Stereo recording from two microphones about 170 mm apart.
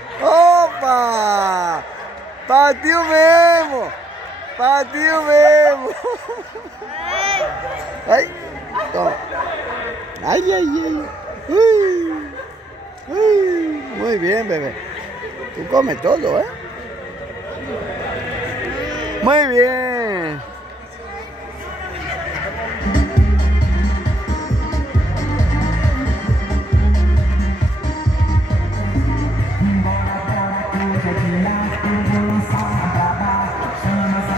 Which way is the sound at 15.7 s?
25° right (ahead or behind).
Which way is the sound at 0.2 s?
10° right (ahead or behind).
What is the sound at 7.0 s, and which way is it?
Speech, 35° right (ahead or behind).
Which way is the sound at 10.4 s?
45° right (ahead or behind).